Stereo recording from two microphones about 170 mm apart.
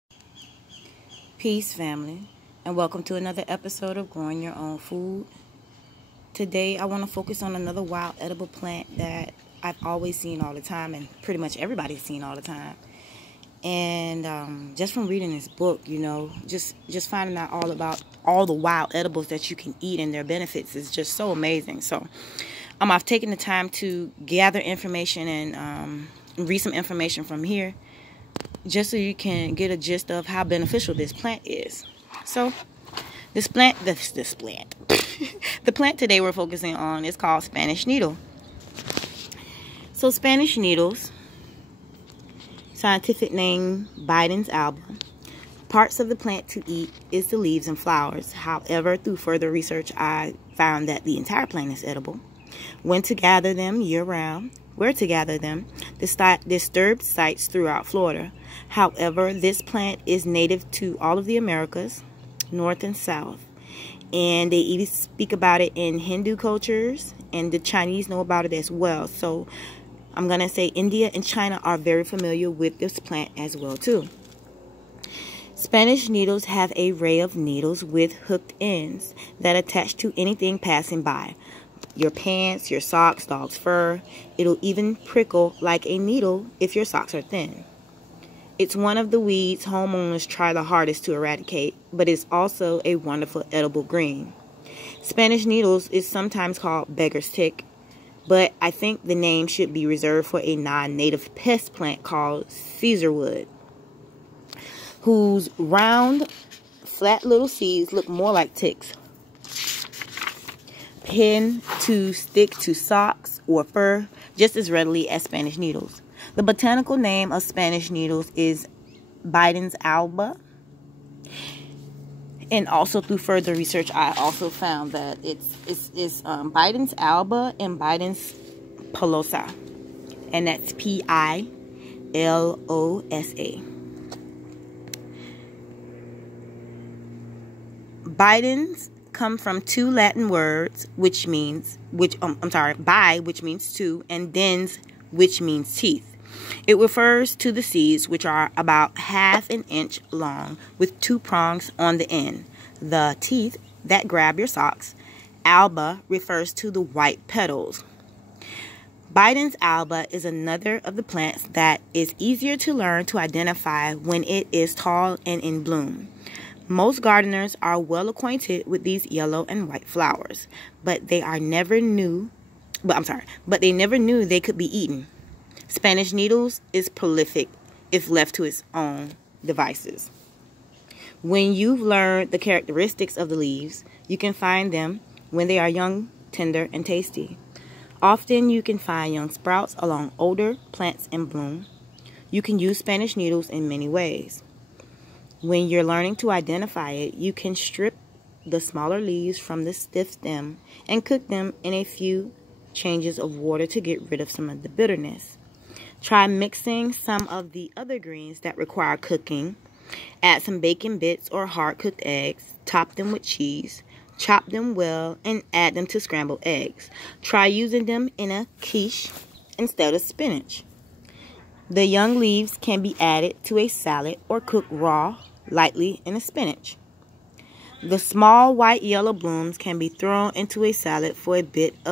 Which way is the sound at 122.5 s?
10° left (ahead or behind).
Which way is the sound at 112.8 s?
10° left (ahead or behind).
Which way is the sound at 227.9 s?
15° left (ahead or behind).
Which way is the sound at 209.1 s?
10° left (ahead or behind).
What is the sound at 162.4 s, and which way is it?
Speech, 10° left (ahead or behind).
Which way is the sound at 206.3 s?
10° left (ahead or behind).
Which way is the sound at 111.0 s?
5° left (ahead or behind).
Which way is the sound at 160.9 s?
5° right (ahead or behind).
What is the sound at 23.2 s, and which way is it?
Speech, 5° right (ahead or behind).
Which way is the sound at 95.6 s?
15° left (ahead or behind).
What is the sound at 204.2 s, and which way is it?
Speech, 10° right (ahead or behind).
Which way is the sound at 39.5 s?
5° left (ahead or behind).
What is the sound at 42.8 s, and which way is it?
Speech, 10° left (ahead or behind).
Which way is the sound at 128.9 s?
10° left (ahead or behind).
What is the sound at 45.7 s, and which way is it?
Speech, 20° left (ahead or behind).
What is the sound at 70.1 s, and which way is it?
Speech, 10° left (ahead or behind).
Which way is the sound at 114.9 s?
10° left (ahead or behind).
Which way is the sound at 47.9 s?
5° left (ahead or behind).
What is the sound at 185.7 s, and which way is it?
A woman's voice, centre (ahead or behind).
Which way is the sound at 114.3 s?
Centre (ahead or behind).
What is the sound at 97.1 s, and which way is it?
Speech, 10° left (ahead or behind).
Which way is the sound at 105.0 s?
10° left (ahead or behind).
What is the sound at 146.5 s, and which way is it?
Speech, 10° left (ahead or behind).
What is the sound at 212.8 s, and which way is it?
Speech, 10° right (ahead or behind).